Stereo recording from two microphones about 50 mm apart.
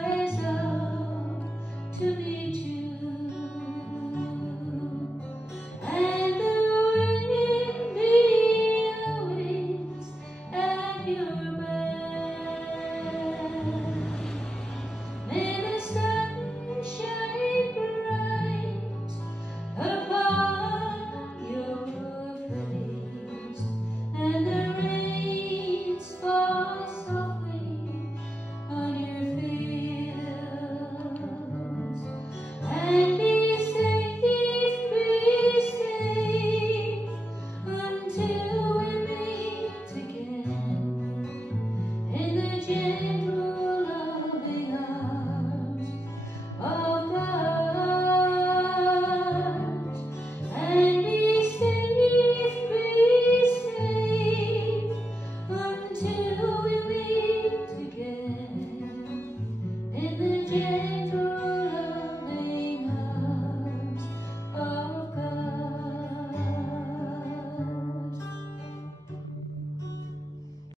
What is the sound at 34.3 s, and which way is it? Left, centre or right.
Music, left.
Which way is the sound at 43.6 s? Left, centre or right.
Left.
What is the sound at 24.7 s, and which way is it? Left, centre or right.
Music, left.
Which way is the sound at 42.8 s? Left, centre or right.
Left.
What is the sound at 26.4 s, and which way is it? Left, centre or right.
Music, left.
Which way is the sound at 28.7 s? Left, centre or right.
Left.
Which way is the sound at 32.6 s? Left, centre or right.
Left.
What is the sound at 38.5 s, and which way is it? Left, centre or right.
Music, left.